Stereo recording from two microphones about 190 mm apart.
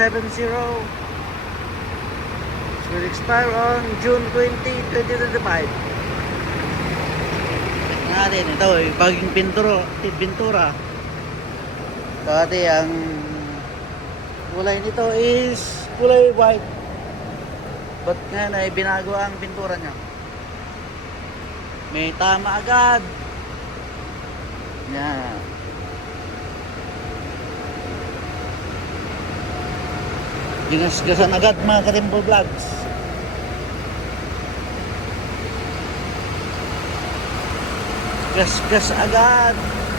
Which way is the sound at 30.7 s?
35° right (ahead or behind).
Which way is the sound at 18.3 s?
20° right (ahead or behind).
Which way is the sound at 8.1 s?
30° right (ahead or behind).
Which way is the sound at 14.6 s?
25° right (ahead or behind).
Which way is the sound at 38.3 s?
30° right (ahead or behind).